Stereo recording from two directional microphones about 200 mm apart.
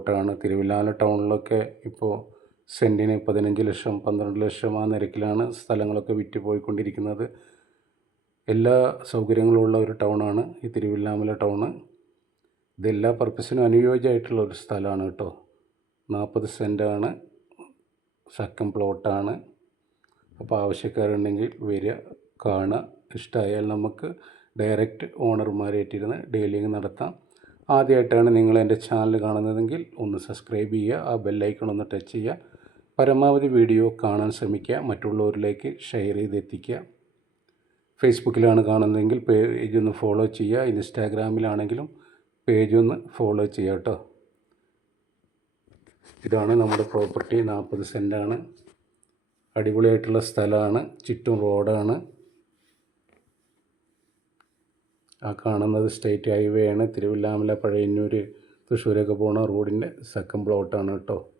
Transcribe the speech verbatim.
ാണ് തിരുവില്ലാമല ടൗണിലൊക്കെ ഇപ്പോൾ സെൻറ്റിന് പതിനഞ്ച് ലക്ഷം പന്ത്രണ്ട് ലക്ഷം ആ നിരക്കിലാണ് സ്ഥലങ്ങളൊക്കെ വിറ്റ് പോയിക്കൊണ്ടിരിക്കുന്നത്. എല്ലാ സൗകര്യങ്ങളുള്ള ഒരു ടൗണാണ് ഈ തിരുവില്ലാമല ടൗണ്. ഇതെല്ലാ പർപ്പസിനും അനുയോജ്യമായിട്ടുള്ള ഒരു സ്ഥലമാണ് കേട്ടോ. നാൽപ്പത് സെൻറ്റാണ്, സെക്കൻഡ് പ്ലോട്ടാണ്. അപ്പോൾ ആവശ്യക്കാരുണ്ടെങ്കിൽ വരിക, കാണുക. ഇഷ്ടമായാൽ നമുക്ക് ഡയറക്റ്റ് ഓണർമാരായിട്ടിരുന്ന് ഡീലിംഗ് നടത്താം. ആദ്യമായിട്ടാണ് നിങ്ങൾ എൻ്റെ ചാനൽ കാണുന്നതെങ്കിൽ ഒന്ന് സബ്സ്ക്രൈബ് ചെയ്യുക, ആ ബെല്ലൈക്കൺ ഒന്ന് ടച്ച് ചെയ്യുക. പരമാവധി വീഡിയോ കാണാൻ ശ്രമിക്കുക, മറ്റുള്ളവരിലേക്ക് ഷെയർ ചെയ്തെത്തിക്കുക. ഫേസ്ബുക്കിലാണ് കാണുന്നതെങ്കിൽ പേജ് ഒന്ന് ഫോളോ ചെയ്യുക, ഇൻസ്റ്റാഗ്രാമിലാണെങ്കിലും പേജ് ഒന്ന് ഫോളോ ചെയ്യുക കേട്ടോ. ഇതാണ് നമ്മുടെ പ്രോപ്പർട്ടി. നാൽപ്പത് സെൻറ്റാണ്, അടിപൊളിയായിട്ടുള്ള സ്ഥലമാണ്, ചുറ്റും റോഡാണ്. ആ കാണുന്നത് സ്റ്റേറ്റ് ഹൈവേ ആണ്. തിരുവില്ലാമല പഴയന്നൂർ തൃശ്ശൂരൊക്കെ പോകുന്ന റോഡിൻ്റെ സെക്കൻഡ് പ്ലോട്ടാണ് കേട്ടോ.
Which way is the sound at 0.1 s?
25° right (ahead or behind).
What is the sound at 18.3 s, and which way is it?
Speech, 30° right (ahead or behind).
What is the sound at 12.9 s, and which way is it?
Speech, 25° right (ahead or behind).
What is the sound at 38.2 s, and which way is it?
Speech, 25° right (ahead or behind).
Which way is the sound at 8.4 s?
25° right (ahead or behind).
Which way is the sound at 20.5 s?
35° right (ahead or behind).